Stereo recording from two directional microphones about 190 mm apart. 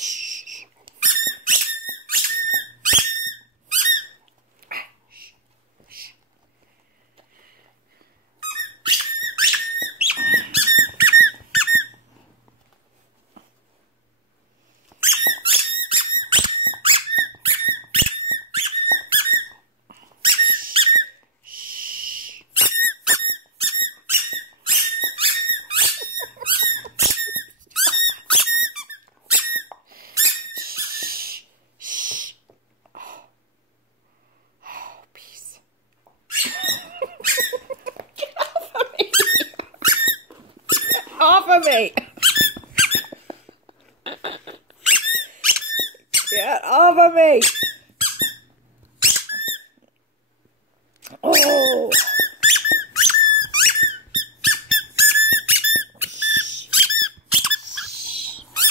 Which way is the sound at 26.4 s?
25° right (ahead or behind).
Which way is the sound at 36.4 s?
55° right (ahead or behind).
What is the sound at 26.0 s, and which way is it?
Dog, 50° right (ahead or behind).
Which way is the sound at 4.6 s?
50° right (ahead or behind).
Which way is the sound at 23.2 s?
30° right (ahead or behind).